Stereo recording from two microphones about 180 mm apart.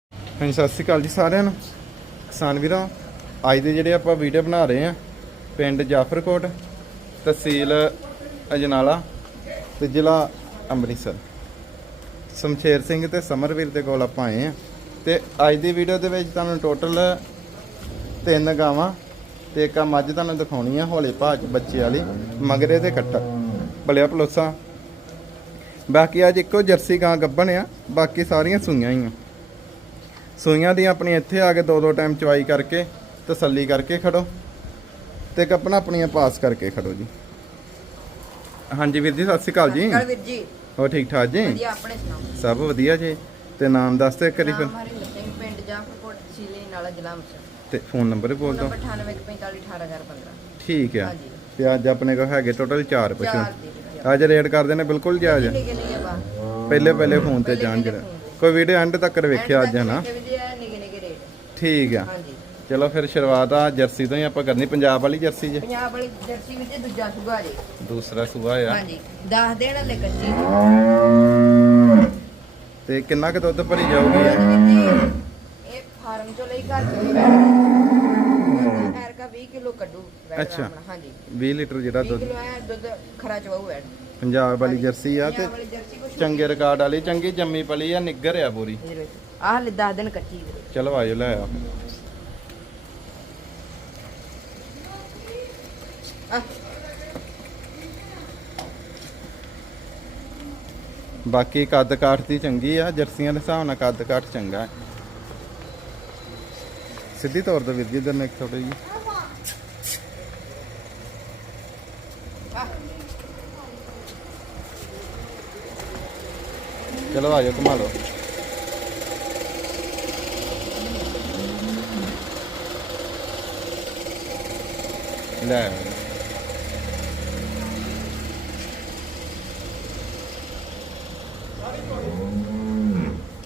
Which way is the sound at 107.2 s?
15° right (ahead or behind).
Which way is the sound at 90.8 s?
5° right (ahead or behind).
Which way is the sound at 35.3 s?
20° right (ahead or behind).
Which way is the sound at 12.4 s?
15° right (ahead or behind).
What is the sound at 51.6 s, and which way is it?
A man's voice, 20° right (ahead or behind).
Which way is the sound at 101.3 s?
15° right (ahead or behind).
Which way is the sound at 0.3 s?
Centre (ahead or behind).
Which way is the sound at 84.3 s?
10° right (ahead or behind).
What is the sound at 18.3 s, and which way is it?
Speech, 20° right (ahead or behind).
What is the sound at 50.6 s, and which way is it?
A man's voice, 10° right (ahead or behind).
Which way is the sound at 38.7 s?
10° right (ahead or behind).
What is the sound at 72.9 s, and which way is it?
Speech, 15° right (ahead or behind).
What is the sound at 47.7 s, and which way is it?
A man's voice, 5° right (ahead or behind).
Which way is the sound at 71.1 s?
30° right (ahead or behind).